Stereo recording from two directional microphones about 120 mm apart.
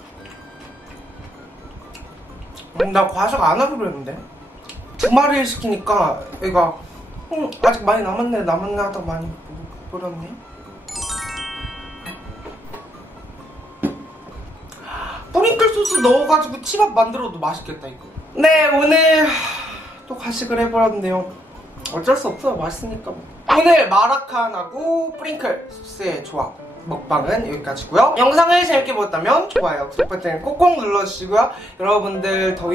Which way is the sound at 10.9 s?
Centre (ahead or behind).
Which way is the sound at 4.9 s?
5° right (ahead or behind).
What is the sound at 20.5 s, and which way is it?
Speech, 10° right (ahead or behind).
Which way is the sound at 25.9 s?
5° right (ahead or behind).